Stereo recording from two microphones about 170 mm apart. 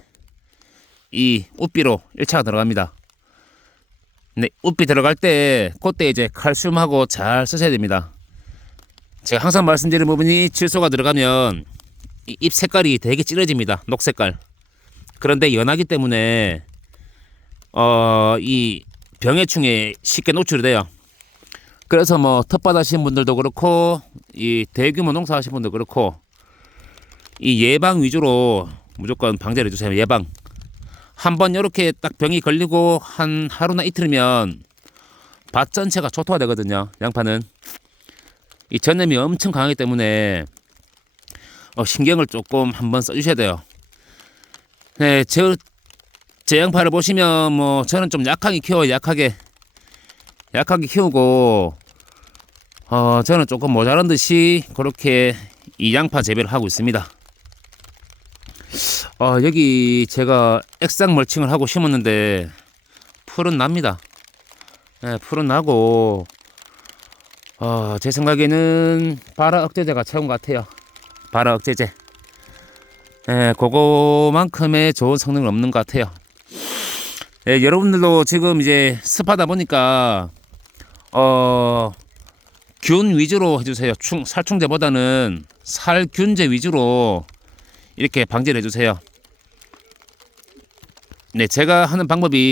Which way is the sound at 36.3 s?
15° right (ahead or behind).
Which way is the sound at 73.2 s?
15° right (ahead or behind).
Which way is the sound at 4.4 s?
5° left (ahead or behind).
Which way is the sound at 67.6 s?
10° left (ahead or behind).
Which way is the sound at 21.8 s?
15° left (ahead or behind).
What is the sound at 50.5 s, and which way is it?
Speech, 10° left (ahead or behind).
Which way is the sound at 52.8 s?
10° left (ahead or behind).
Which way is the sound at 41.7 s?
10° left (ahead or behind).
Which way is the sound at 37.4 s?
Centre (ahead or behind).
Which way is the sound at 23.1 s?
20° left (ahead or behind).